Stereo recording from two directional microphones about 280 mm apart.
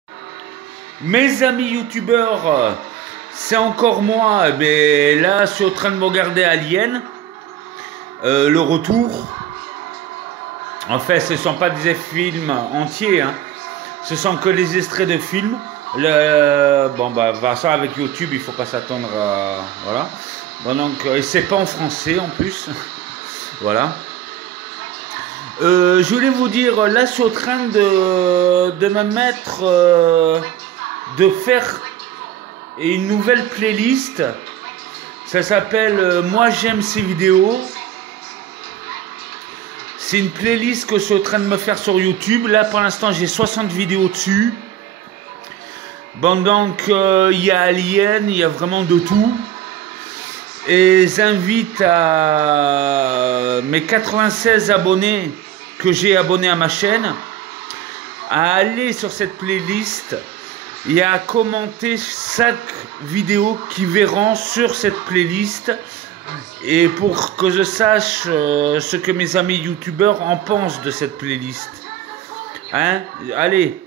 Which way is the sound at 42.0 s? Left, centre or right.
Centre.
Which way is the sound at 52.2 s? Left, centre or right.
Centre.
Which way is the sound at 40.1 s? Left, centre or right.
Centre.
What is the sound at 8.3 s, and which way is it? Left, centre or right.
A man's voice, centre.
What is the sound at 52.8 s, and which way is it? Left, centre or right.
Music, right.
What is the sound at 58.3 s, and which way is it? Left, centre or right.
Speech, centre.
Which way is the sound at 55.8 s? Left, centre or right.
Centre.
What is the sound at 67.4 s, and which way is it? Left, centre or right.
Speech, centre.